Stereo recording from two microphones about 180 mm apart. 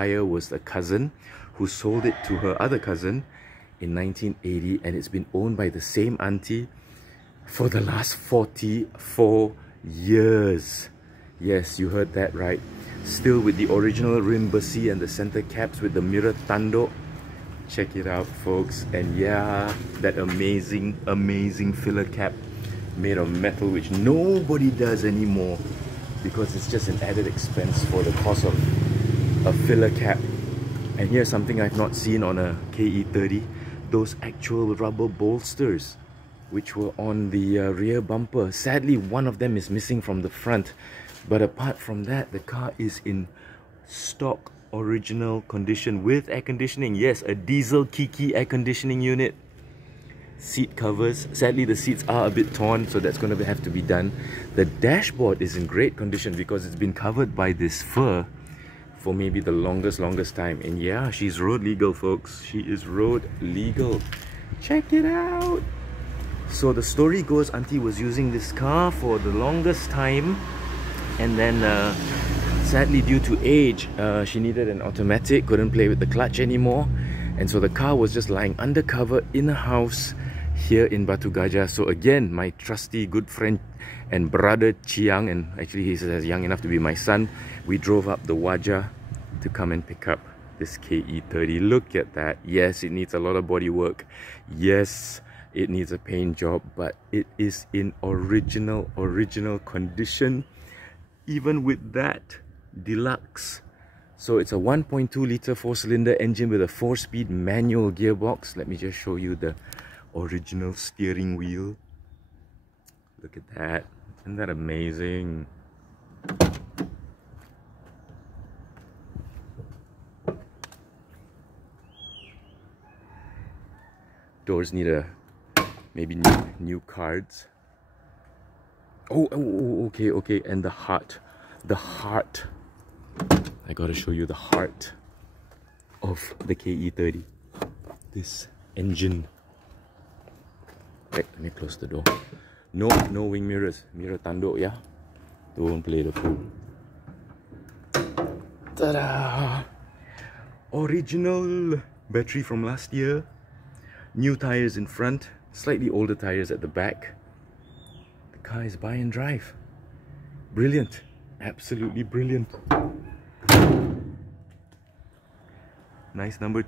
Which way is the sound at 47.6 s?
Centre (ahead or behind).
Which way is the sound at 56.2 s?
25° left (ahead or behind).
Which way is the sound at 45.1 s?
10° left (ahead or behind).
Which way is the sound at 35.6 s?
10° left (ahead or behind).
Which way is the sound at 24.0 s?
5° left (ahead or behind).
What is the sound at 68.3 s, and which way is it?
Speech, 5° left (ahead or behind).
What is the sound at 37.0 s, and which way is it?
Speech, 10° left (ahead or behind).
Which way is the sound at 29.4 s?
10° left (ahead or behind).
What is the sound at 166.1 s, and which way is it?
Speech, 10° left (ahead or behind).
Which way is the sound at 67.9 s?
20° left (ahead or behind).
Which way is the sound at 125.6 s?
5° left (ahead or behind).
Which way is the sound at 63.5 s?
30° left (ahead or behind).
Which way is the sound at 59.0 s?
20° left (ahead or behind).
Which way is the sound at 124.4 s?
10° left (ahead or behind).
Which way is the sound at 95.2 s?
10° left (ahead or behind).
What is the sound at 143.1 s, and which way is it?
Speech, 20° left (ahead or behind).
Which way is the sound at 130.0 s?
25° left (ahead or behind).